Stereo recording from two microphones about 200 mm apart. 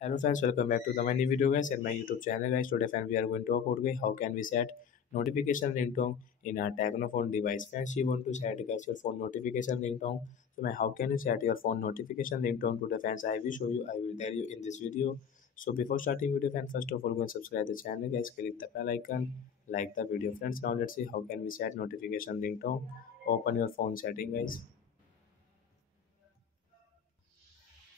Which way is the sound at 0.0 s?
40° left (ahead or behind).